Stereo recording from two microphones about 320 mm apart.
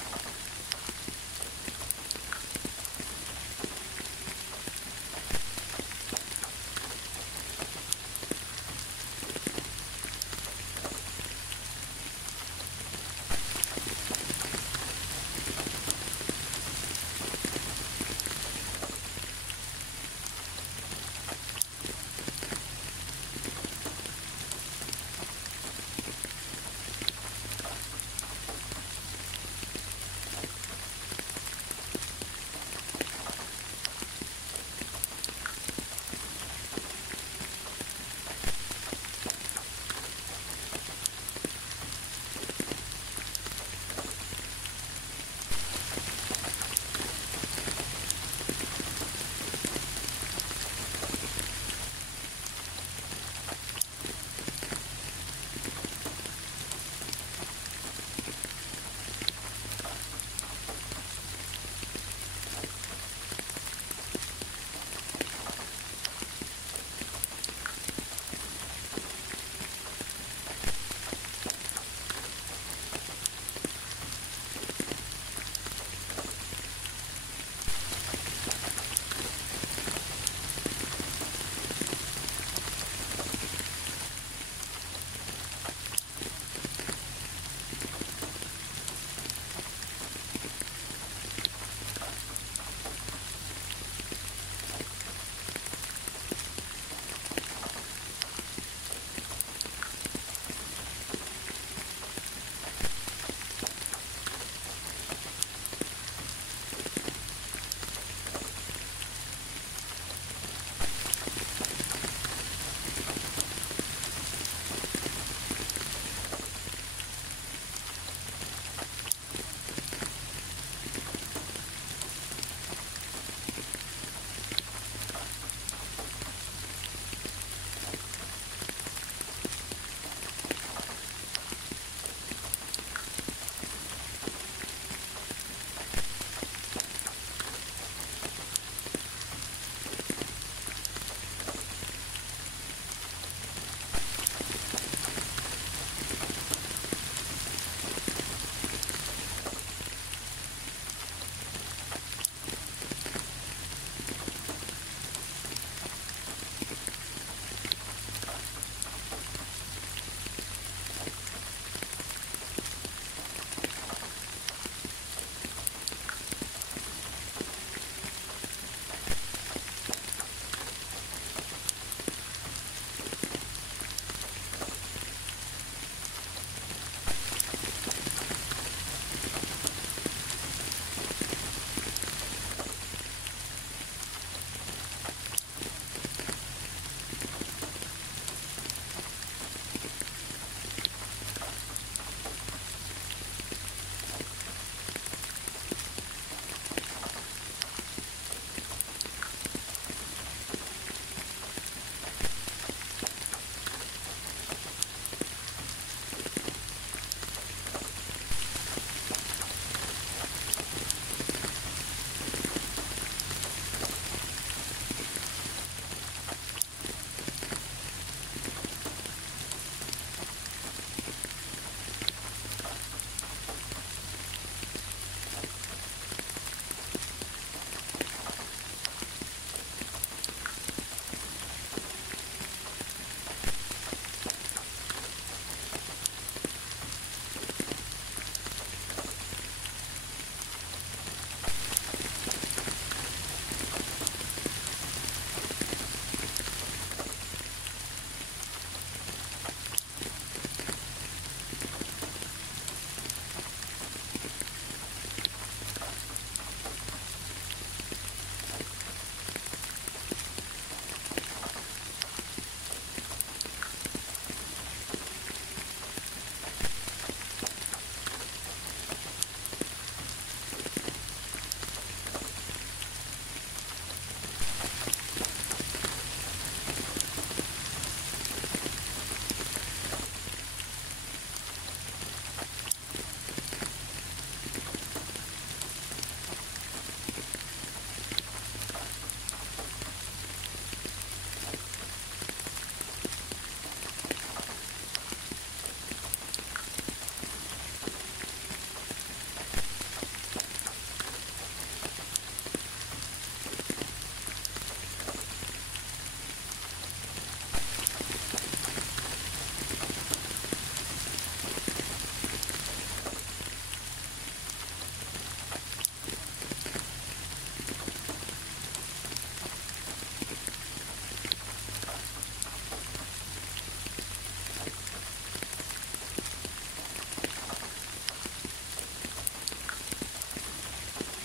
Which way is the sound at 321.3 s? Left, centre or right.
Right.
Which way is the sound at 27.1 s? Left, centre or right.
Right.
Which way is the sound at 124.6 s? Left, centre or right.
Right.